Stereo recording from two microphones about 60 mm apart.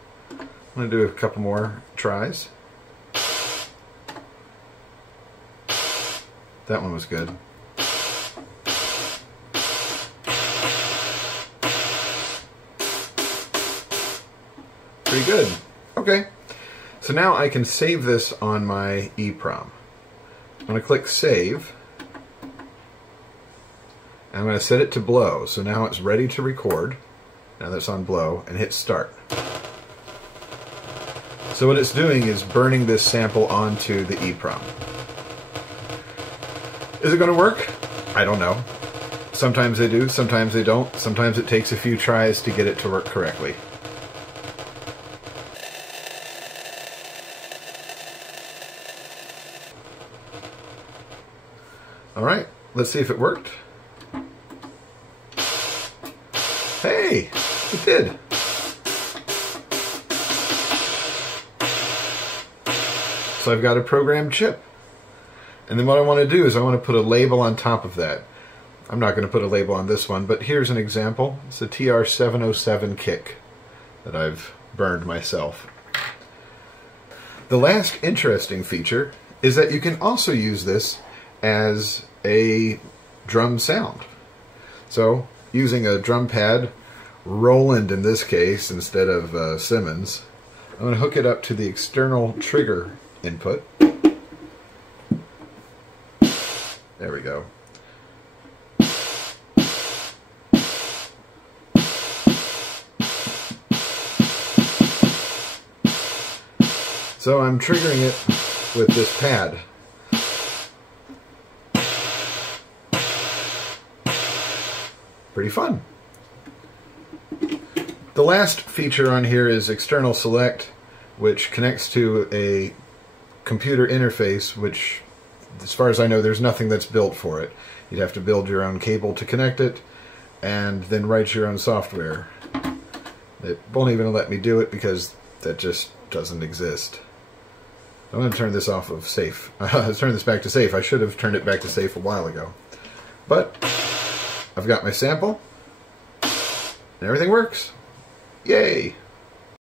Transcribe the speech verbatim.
I'm going to do a couple more tries. That one was good. Pretty good. Okay. So now I can save this on my EEPROM. I'm going to click Save. I'm going to set it to blow. So now it's ready to record. Now that's on blow, and hit Start. So what it's doing is burning this sample onto the EEPROM. Is it going to work? I don't know. Sometimes they do, sometimes they don't. Sometimes it takes a few tries to get it to work correctly. Alright, let's see if it worked. Hey, it did. So I've got a programmed chip. And then what I want to do is I want to put a label on top of that. I'm not going to put a label on this one, but here's an example. It's a T R seven oh seven kick that I've burned myself. The last interesting feature is that you can also use this as a drum sound. So using a drum pad, Roland in this case instead of uh, Simmons, I'm going to hook it up to the external trigger input. There we go. So I'm triggering it with this pad. Pretty fun. The last feature on here is external select, which connects to a computer interface, which as far as I know there's nothing that's built for it. You'd have to build your own cable to connect it and then write your own software. It won't even let me do it because that just doesn't exist. I'm going to turn this off of safe. Uh, turn this back to safe. I should have turned it back to safe a while ago. But I've got my sample and everything works. Yay!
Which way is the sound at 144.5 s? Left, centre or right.
Left.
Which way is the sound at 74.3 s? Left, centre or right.
Centre.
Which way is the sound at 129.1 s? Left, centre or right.
Left.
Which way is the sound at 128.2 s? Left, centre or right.
Left.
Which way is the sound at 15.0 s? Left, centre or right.
Left.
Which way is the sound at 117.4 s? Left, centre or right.
Left.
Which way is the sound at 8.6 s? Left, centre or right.
Right.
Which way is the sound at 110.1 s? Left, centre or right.
Right.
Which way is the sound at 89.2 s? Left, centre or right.
Left.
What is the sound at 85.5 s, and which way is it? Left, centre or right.
Speech, left.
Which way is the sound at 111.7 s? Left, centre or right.
Right.